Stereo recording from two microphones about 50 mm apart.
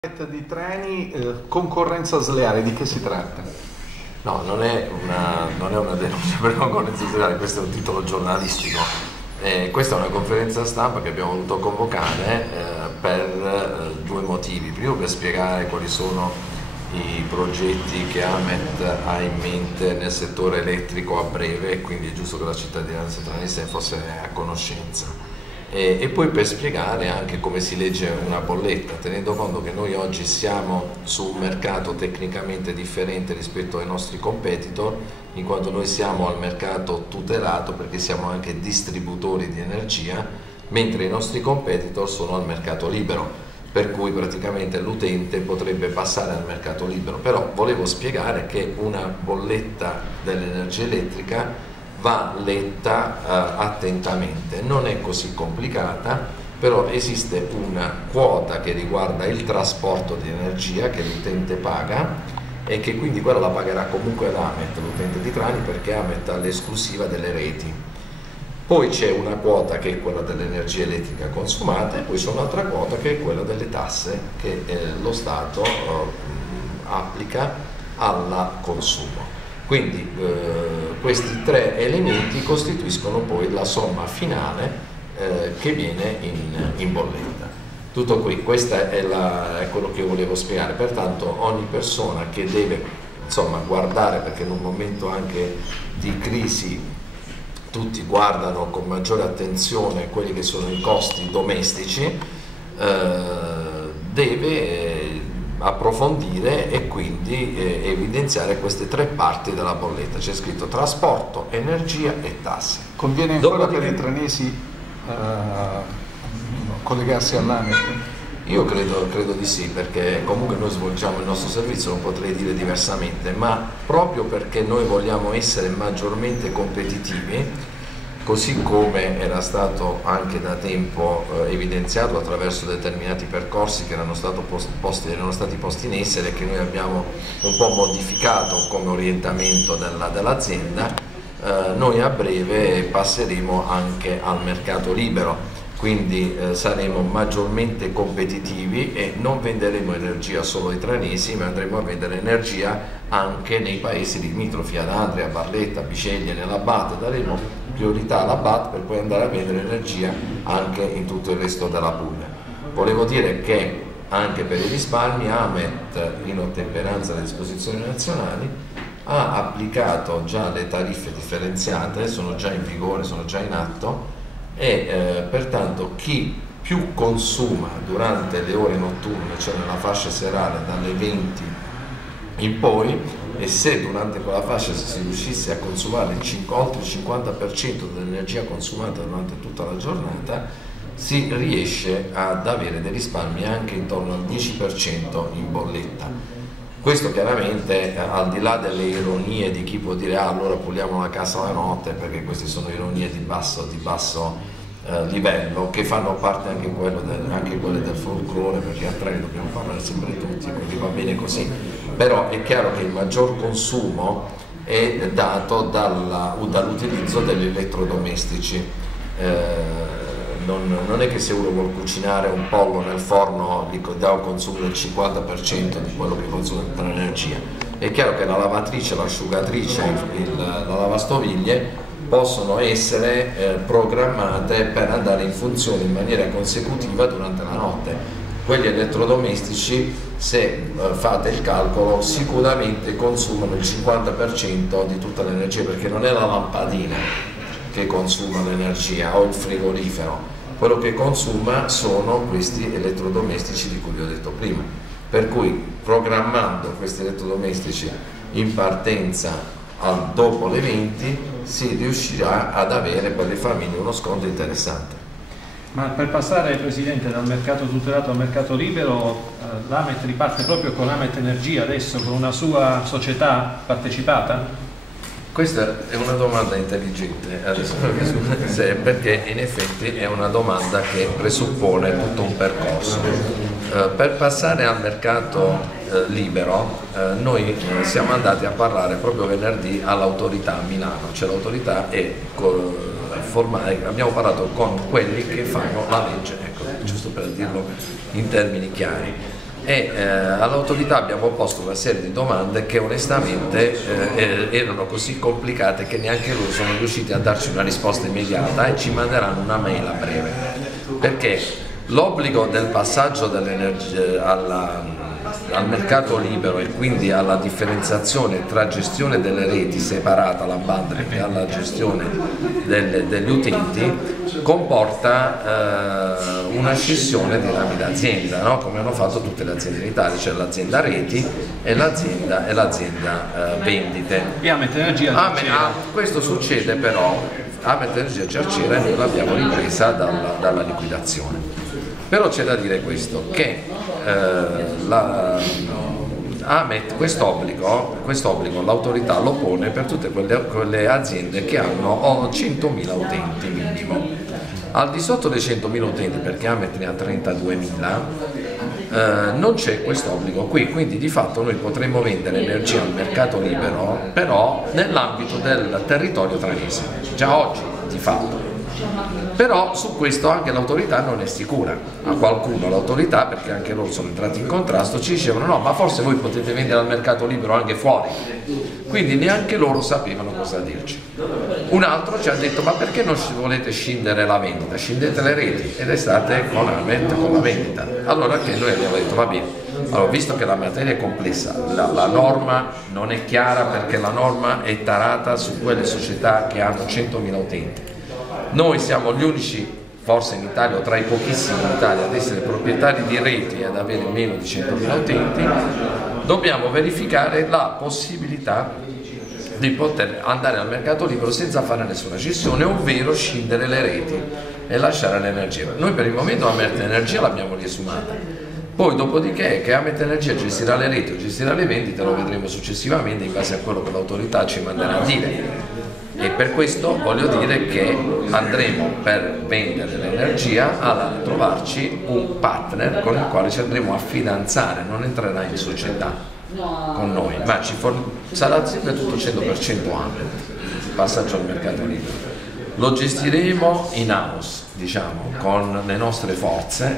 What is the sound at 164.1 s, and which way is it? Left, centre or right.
A man's voice, centre.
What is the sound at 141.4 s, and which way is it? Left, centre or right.
A man's voice, centre.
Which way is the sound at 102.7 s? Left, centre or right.
Centre.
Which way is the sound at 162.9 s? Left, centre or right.
Centre.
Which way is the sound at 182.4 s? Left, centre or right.
Centre.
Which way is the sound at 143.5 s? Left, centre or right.
Right.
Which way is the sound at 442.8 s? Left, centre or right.
Centre.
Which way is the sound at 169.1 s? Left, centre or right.
Centre.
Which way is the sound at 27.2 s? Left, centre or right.
Centre.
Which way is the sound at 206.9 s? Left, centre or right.
Centre.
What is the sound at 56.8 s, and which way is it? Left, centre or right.
Speech, centre.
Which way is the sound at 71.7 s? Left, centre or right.
Centre.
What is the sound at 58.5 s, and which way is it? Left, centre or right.
A man's voice, centre.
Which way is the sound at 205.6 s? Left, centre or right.
Centre.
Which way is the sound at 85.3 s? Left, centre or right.
Centre.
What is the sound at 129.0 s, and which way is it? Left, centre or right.
A man's voice, centre.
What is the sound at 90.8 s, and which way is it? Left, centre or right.
A man's voice, right.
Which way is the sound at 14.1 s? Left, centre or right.
Right.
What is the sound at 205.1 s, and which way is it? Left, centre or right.
A man's voice, centre.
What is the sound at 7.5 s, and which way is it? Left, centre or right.
Speech, right.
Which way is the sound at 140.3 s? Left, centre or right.
Centre.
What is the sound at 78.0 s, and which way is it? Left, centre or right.
A man's voice, centre.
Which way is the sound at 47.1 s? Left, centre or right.
Centre.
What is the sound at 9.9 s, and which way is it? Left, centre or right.
Speech, centre.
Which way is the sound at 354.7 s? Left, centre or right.
Centre.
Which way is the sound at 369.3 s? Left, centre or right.
Centre.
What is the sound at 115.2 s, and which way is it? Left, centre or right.
Mantra, right.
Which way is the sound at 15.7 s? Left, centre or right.
Right.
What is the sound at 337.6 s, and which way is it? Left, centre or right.
Speech, centre.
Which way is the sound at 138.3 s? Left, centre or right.
Centre.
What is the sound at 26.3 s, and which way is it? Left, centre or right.
A man's voice, centre.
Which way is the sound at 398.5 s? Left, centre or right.
Centre.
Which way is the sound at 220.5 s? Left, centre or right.
Centre.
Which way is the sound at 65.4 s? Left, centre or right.
Centre.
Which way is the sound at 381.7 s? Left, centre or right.
Centre.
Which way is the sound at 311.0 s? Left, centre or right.
Centre.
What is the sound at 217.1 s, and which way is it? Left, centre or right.
A man's voice, centre.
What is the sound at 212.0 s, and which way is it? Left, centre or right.
A man's voice, centre.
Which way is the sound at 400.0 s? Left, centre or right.
Centre.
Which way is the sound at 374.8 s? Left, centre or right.
Centre.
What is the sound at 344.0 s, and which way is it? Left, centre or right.
Speech, centre.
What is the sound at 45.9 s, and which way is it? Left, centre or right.
A man's voice, centre.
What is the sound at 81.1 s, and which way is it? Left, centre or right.
A man's voice, centre.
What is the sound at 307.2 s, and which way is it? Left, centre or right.
Speech, centre.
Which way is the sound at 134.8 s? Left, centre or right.
Centre.